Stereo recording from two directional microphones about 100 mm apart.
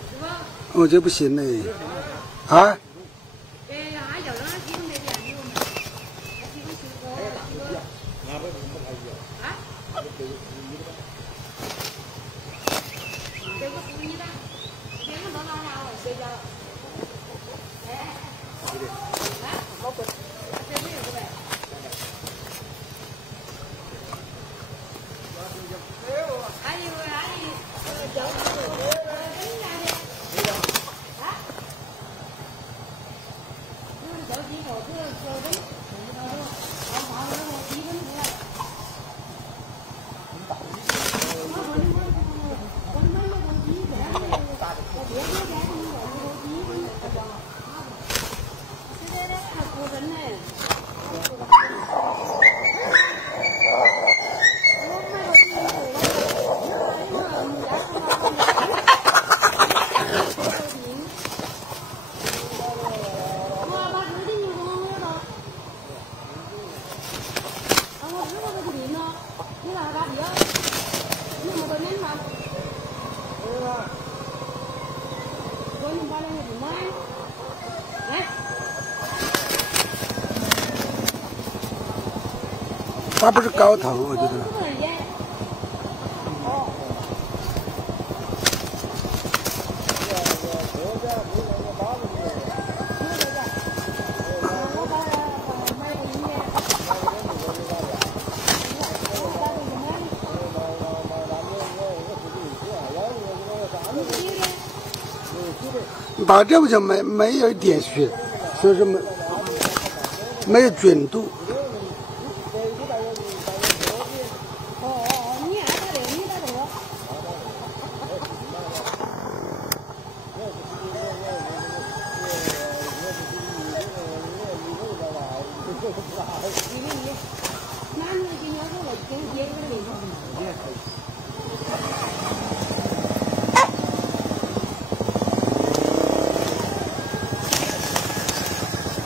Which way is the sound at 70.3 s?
Centre (ahead or behind).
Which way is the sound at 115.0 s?
Centre (ahead or behind).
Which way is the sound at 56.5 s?
35° left (ahead or behind).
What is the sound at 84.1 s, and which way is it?
Speech, 30° right (ahead or behind).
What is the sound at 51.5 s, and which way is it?
Dog, 40° left (ahead or behind).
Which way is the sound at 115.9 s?
Centre (ahead or behind).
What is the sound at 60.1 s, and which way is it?
Bird, centre (ahead or behind).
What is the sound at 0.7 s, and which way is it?
A man's voice, centre (ahead or behind).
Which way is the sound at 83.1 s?
Centre (ahead or behind).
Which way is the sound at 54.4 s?
30° left (ahead or behind).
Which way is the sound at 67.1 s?
Centre (ahead or behind).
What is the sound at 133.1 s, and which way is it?
Dog, 20° right (ahead or behind).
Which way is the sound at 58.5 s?
25° left (ahead or behind).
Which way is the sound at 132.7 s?
25° right (ahead or behind).